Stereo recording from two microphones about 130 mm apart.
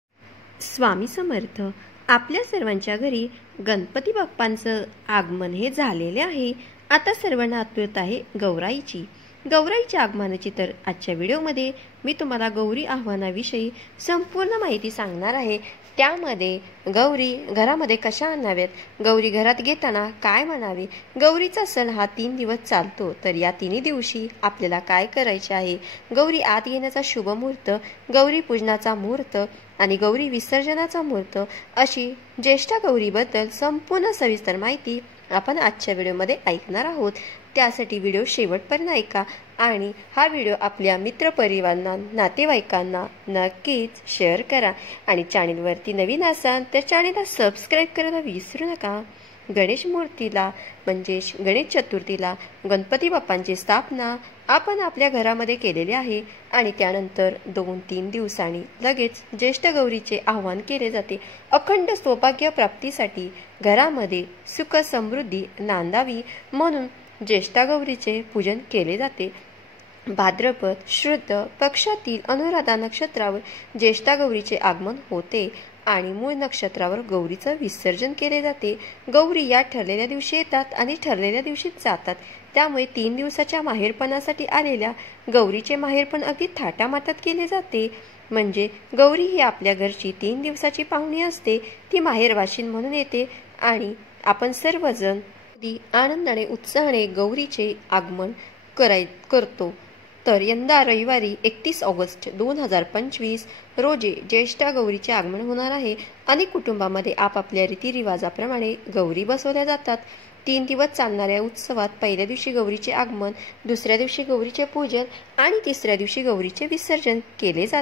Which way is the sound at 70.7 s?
20° left (ahead or behind).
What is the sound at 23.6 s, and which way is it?
A woman's voice, 25° left (ahead or behind).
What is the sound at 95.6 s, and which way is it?
A woman's voice, 30° left (ahead or behind).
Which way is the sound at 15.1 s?
25° left (ahead or behind).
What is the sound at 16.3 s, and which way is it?
A woman's voice, 25° left (ahead or behind).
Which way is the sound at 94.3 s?
15° left (ahead or behind).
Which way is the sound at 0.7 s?
15° left (ahead or behind).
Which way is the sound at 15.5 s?
15° left (ahead or behind).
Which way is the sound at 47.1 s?
10° left (ahead or behind).